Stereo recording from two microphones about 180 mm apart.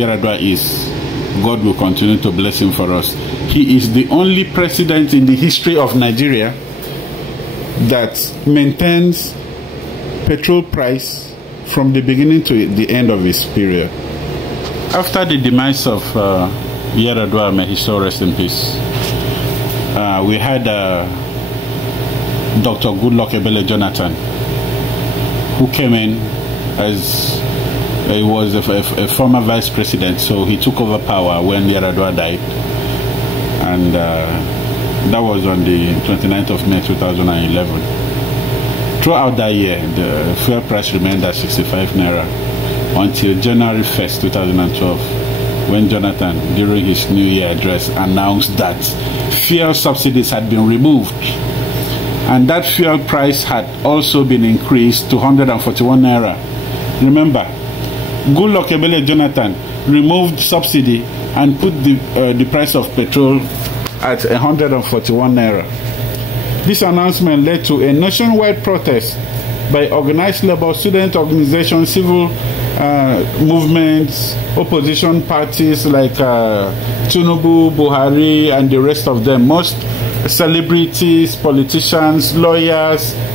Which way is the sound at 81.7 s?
25° left (ahead or behind).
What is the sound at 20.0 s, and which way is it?
Speech, 35° left (ahead or behind).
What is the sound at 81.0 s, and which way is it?
A man's voice, 45° left (ahead or behind).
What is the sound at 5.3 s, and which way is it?
Speech, 20° left (ahead or behind).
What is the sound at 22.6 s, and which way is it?
Speech, 40° left (ahead or behind).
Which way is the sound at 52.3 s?
25° left (ahead or behind).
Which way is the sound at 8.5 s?
45° left (ahead or behind).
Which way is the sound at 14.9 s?
20° left (ahead or behind).